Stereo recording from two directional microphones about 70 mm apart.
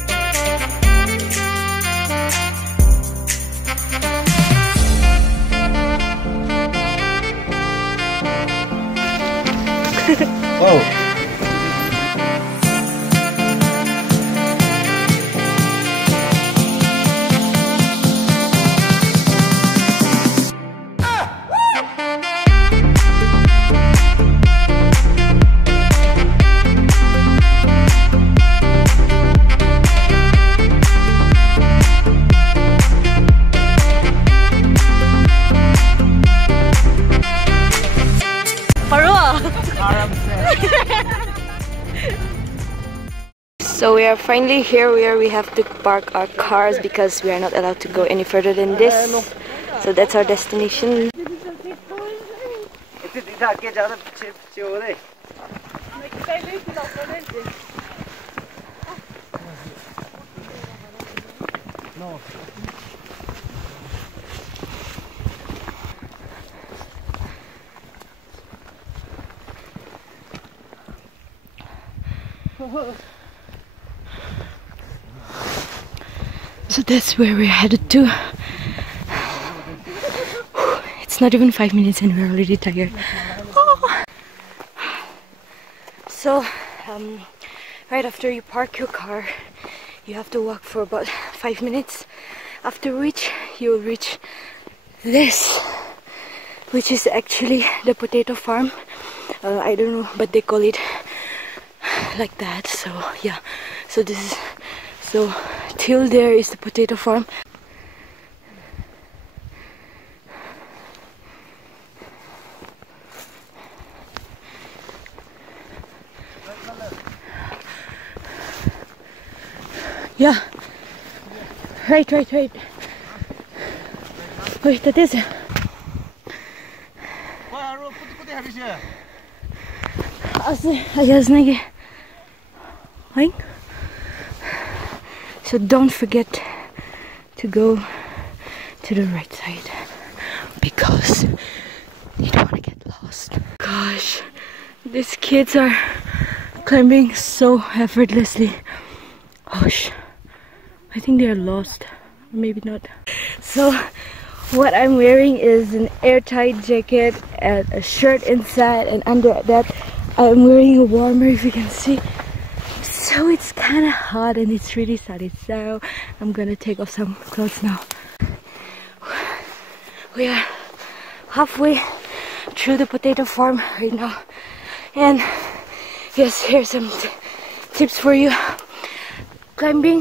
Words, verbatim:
Wow. So we are finally here where we have to park our cars because we are not allowed to go any further than this. So that's our destination. So that's where we're headed to. It's not even five minutes and we're already tired. Oh. So, um, right after you park your car, you have to walk for about five minutes. After which you will reach this, which is actually the potato farm. Uh, I don't know, but they call it like that. So yeah, so this is so till there is the potato farm. Yeah, right, right, right. Wait, that is it. So don't forget to go to the right side because you don't want to get lost. Gosh, these kids are climbing so effortlessly. Gosh, I think they are lost, or maybe not. So what I'm wearing is an airtight jacket and a shirt inside, and under that I'm wearing a warmer, if you can see. So it's kind of hot and it's really sunny, so I'm gonna take off some clothes now. We are halfway through the potato farm right now, and yes, here's some tips for you. Climbing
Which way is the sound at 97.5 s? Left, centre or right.
Left.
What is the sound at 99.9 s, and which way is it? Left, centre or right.
Speech, left.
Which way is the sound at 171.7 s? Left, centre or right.
Left.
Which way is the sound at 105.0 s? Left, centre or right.
Right.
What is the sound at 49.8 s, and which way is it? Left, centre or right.
Speech, left.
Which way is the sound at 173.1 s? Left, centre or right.
Left.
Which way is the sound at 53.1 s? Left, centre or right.
Left.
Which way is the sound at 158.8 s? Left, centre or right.
Left.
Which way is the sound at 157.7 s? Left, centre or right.
Left.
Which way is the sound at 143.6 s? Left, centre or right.
Centre.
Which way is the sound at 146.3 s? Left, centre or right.
Right.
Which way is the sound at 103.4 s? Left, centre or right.
Centre.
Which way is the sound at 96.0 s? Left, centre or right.
Left.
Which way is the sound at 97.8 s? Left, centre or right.
Left.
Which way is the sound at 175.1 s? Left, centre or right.
Right.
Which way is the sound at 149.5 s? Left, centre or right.
Centre.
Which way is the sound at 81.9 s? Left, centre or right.
Right.